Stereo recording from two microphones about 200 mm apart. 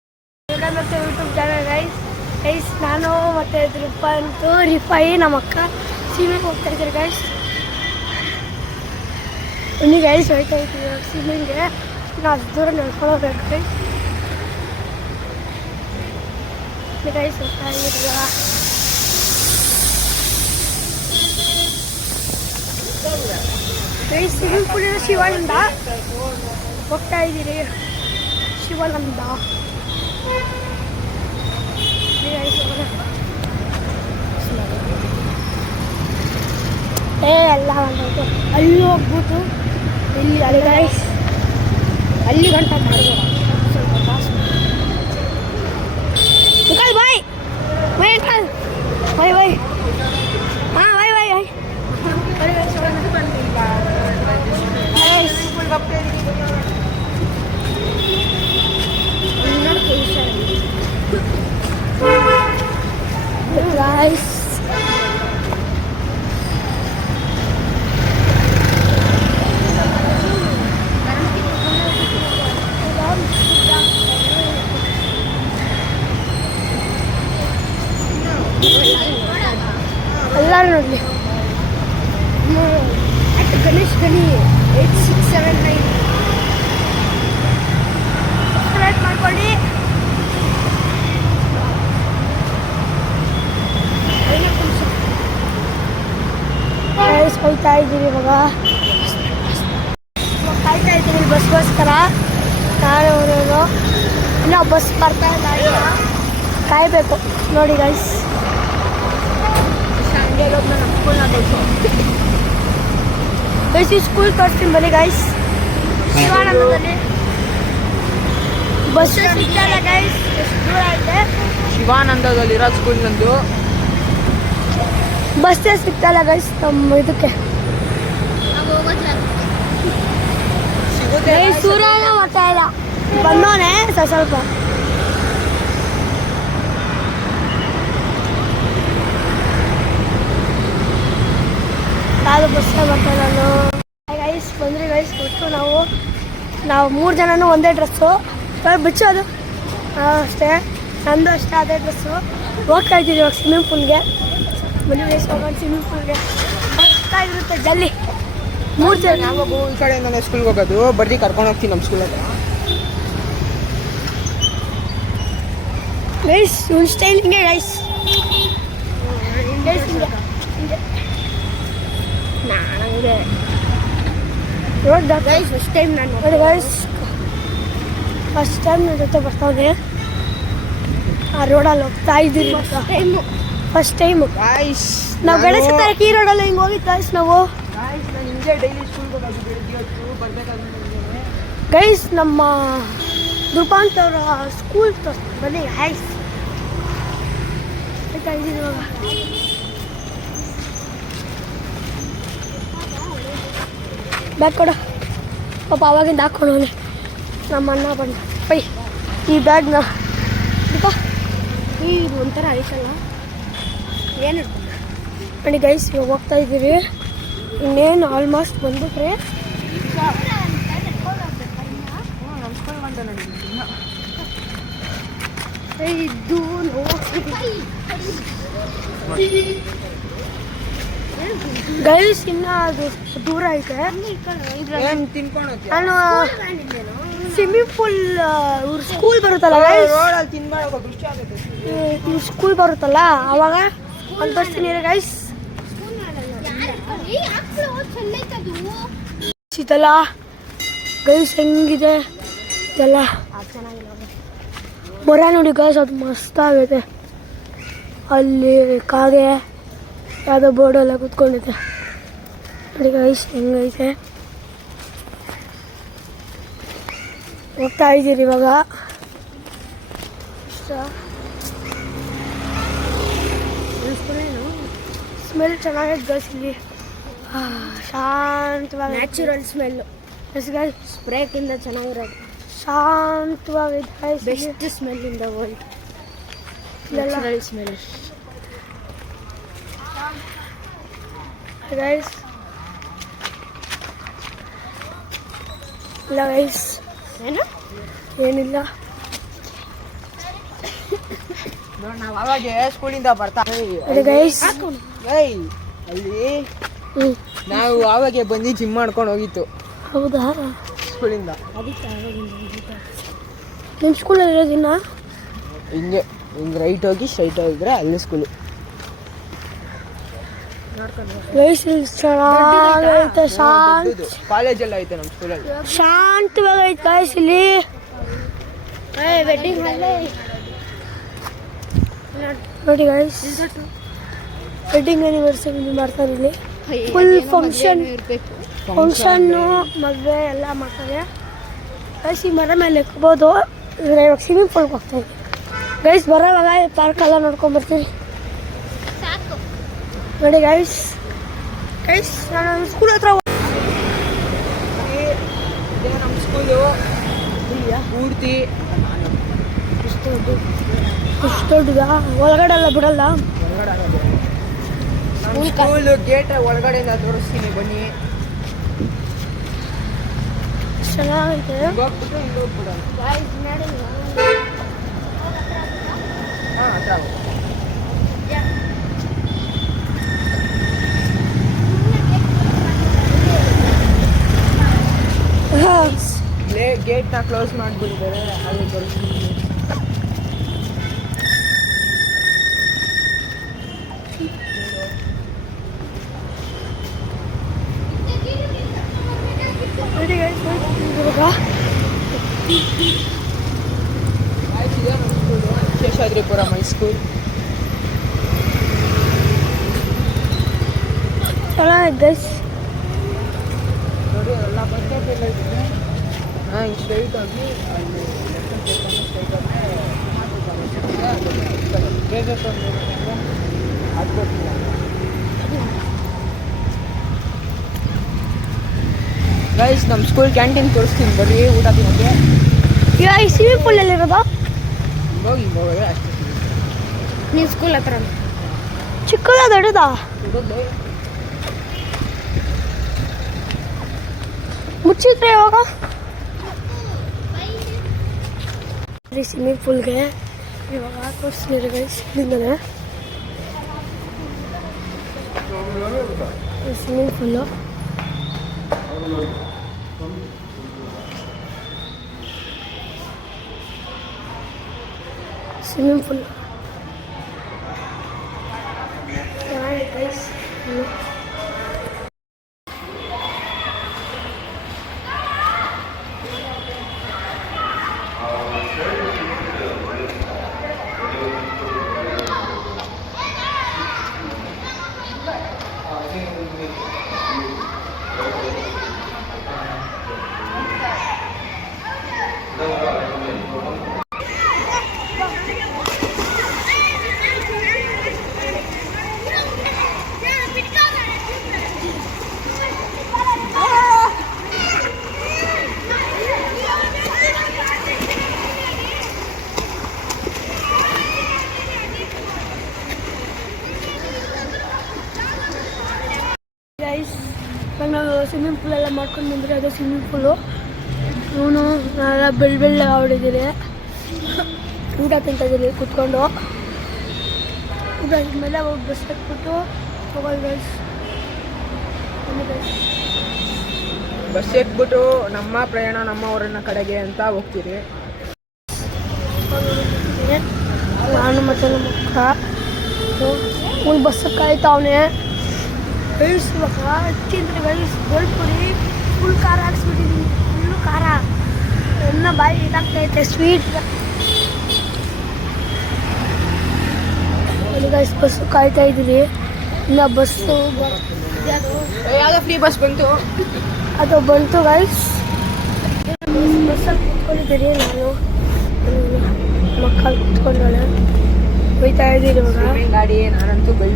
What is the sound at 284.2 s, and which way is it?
Speech, 40° right (ahead or behind).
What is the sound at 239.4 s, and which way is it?
Speech, centre (ahead or behind).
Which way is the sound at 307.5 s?
35° left (ahead or behind).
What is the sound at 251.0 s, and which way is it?
Speech, 20° right (ahead or behind).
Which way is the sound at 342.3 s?
50° left (ahead or behind).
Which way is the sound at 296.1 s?
10° right (ahead or behind).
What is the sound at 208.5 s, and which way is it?
Speech, centre (ahead or behind).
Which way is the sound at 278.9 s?
60° right (ahead or behind).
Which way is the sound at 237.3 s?
Centre (ahead or behind).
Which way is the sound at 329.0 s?
45° left (ahead or behind).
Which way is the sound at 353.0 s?
5° left (ahead or behind).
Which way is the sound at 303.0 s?
10° left (ahead or behind).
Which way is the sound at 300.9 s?
30° left (ahead or behind).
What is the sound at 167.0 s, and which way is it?
Speech, 30° right (ahead or behind).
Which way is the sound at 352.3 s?
5° left (ahead or behind).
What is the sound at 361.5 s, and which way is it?
Speech, 35° right (ahead or behind).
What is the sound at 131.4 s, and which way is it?
Speech, 20° right (ahead or behind).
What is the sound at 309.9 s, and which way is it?
Speech, 20° right (ahead or behind).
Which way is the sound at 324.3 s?
10° left (ahead or behind).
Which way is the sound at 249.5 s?
Centre (ahead or behind).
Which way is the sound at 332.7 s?
20° right (ahead or behind).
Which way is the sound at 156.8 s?
35° left (ahead or behind).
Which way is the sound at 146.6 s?
5° right (ahead or behind).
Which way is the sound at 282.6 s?
10° left (ahead or behind).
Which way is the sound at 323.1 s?
20° right (ahead or behind).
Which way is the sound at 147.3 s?
10° left (ahead or behind).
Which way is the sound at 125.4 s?
10° right (ahead or behind).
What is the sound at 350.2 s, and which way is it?
Speech, 15° right (ahead or behind).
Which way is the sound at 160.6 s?
10° left (ahead or behind).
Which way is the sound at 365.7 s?
55° right (ahead or behind).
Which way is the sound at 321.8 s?
10° right (ahead or behind).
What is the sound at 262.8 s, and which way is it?
Speech, 20° right (ahead or behind).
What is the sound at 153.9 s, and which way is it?
Speech, 25° right (ahead or behind).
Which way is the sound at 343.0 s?
10° right (ahead or behind).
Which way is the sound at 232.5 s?
10° left (ahead or behind).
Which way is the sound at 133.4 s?
5° right (ahead or behind).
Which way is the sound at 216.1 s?
20° right (ahead or behind).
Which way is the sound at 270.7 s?
15° left (ahead or behind).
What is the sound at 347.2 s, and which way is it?
Speech, 20° right (ahead or behind).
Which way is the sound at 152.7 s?
5° right (ahead or behind).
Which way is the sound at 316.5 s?
15° left (ahead or behind).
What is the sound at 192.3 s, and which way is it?
Speech, 25° right (ahead or behind).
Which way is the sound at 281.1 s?
30° right (ahead or behind).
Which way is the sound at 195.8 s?
5° left (ahead or behind).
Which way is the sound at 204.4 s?
25° right (ahead or behind).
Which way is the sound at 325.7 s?
40° right (ahead or behind).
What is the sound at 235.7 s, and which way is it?
Speech, 5° left (ahead or behind).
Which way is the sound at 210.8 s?
20° left (ahead or behind).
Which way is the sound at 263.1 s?
15° right (ahead or behind).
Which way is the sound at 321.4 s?
30° right (ahead or behind).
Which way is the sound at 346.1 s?
25° right (ahead or behind).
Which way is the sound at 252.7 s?
35° right (ahead or behind).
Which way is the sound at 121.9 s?
5° left (ahead or behind).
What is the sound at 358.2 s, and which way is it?
Speech, 55° right (ahead or behind).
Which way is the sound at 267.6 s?
10° right (ahead or behind).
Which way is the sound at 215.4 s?
10° right (ahead or behind).